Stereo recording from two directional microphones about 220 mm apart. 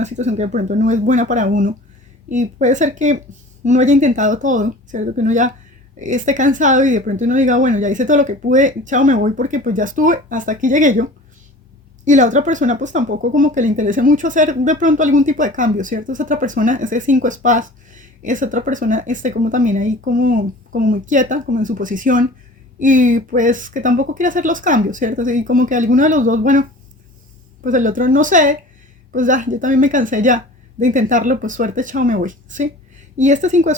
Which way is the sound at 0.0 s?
30° right (ahead or behind).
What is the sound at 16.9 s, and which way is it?
Speech, 35° right (ahead or behind).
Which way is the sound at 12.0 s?
35° right (ahead or behind).